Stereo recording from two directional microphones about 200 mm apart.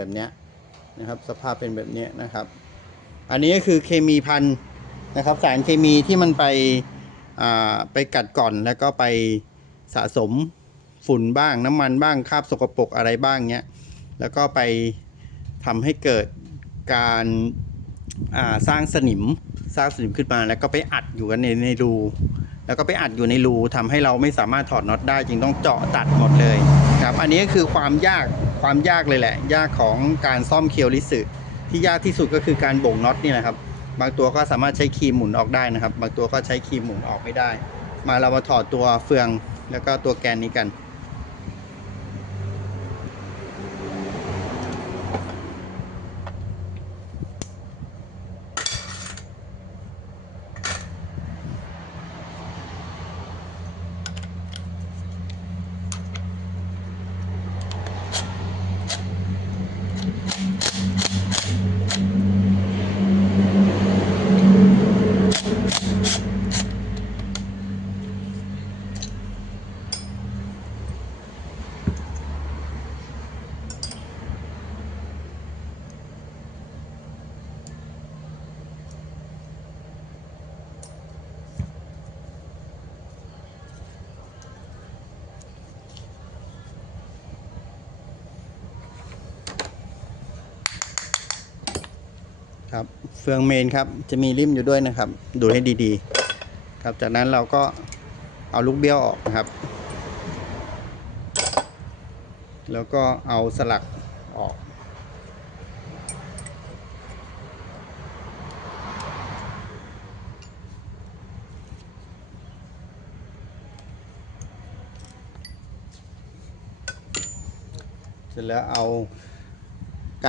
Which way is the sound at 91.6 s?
10° right (ahead or behind).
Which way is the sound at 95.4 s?
40° left (ahead or behind).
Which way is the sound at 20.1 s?
45° left (ahead or behind).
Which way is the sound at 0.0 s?
20° left (ahead or behind).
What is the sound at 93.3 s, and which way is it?
Speech, 35° left (ahead or behind).